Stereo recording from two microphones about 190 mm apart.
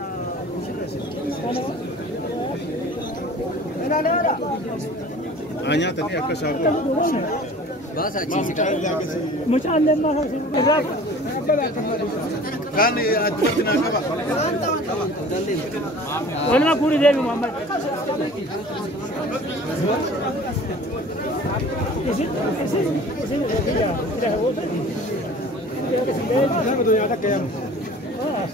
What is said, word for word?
Hanya tadi aku sahaja. Bahasa Cina. Macam mana nak? Kan ini aduh Cina apa? Mana kuri dia Muhammad? Isi isi isi tidak tidak. Tidak ada yang ada kaya.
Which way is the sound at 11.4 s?
55° left (ahead or behind).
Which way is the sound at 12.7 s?
50° left (ahead or behind).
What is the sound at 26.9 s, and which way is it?
Speech, 45° left (ahead or behind).